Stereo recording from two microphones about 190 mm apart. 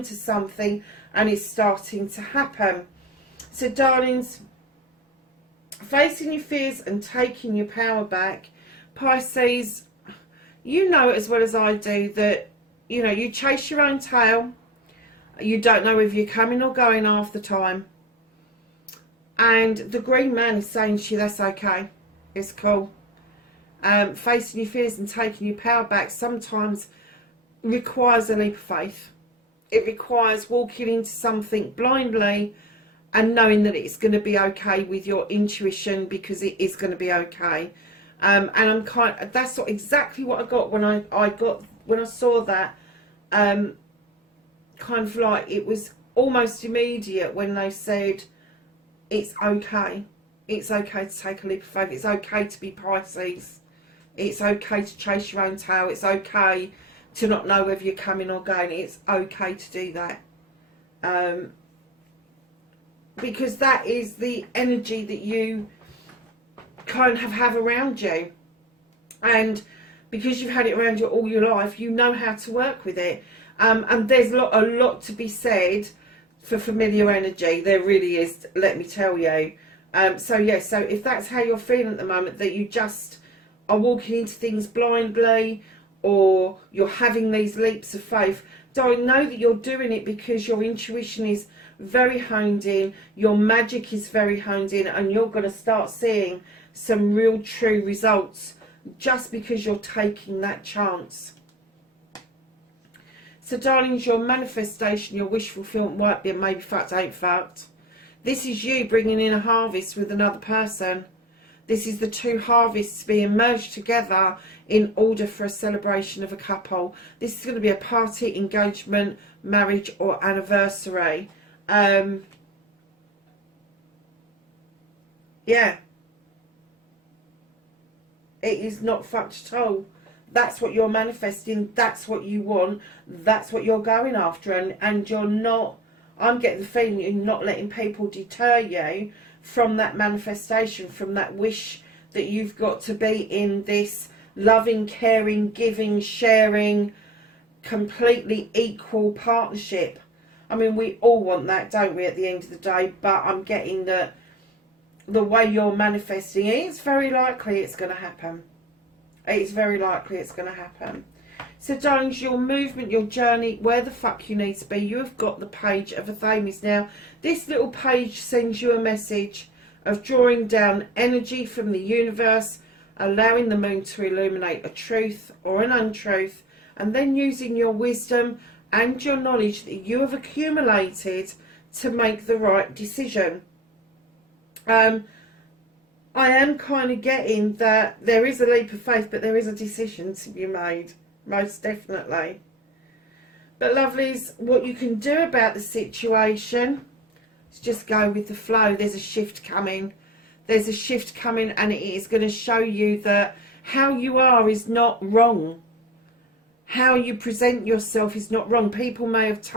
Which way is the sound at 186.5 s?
50° left (ahead or behind).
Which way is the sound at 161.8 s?
55° left (ahead or behind).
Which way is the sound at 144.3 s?
50° left (ahead or behind).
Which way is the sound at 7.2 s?
55° left (ahead or behind).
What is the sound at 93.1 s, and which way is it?
Speech, 55° left (ahead or behind).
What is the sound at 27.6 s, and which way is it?
A woman's voice, 50° left (ahead or behind).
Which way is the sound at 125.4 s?
50° left (ahead or behind).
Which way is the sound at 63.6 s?
55° left (ahead or behind).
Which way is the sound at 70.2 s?
55° left (ahead or behind).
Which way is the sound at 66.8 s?
55° left (ahead or behind).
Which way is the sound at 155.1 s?
50° left (ahead or behind).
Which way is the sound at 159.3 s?
50° left (ahead or behind).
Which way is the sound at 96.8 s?
55° left (ahead or behind).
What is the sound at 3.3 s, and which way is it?
Speech, 55° left (ahead or behind).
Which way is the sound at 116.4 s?
50° left (ahead or behind).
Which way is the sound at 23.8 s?
50° left (ahead or behind).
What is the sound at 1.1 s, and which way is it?
Speech, 50° left (ahead or behind).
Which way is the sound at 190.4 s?
55° left (ahead or behind).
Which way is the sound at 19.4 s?
55° left (ahead or behind).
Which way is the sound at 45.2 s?
50° left (ahead or behind).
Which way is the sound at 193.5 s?
55° left (ahead or behind).